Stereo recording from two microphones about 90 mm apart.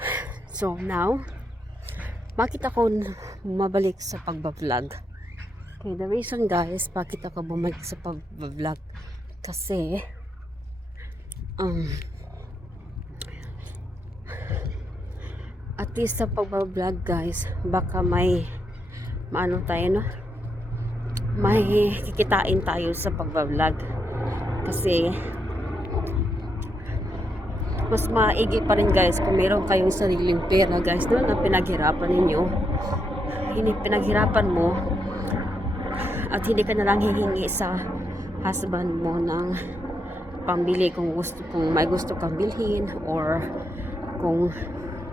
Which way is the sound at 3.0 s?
35° right (ahead or behind).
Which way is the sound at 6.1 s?
25° right (ahead or behind).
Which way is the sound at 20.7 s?
35° right (ahead or behind).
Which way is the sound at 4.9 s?
30° right (ahead or behind).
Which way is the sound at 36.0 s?
20° right (ahead or behind).